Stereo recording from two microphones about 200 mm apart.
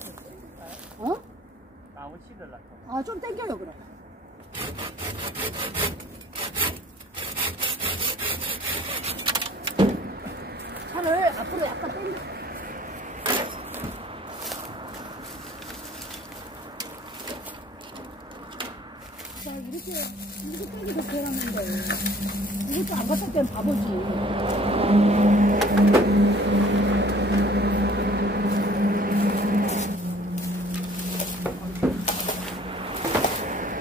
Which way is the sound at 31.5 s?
5° right (ahead or behind).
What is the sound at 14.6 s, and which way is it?
Walk, 25° right (ahead or behind).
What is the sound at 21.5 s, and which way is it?
Speech, 55° left (ahead or behind).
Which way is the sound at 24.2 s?
25° right (ahead or behind).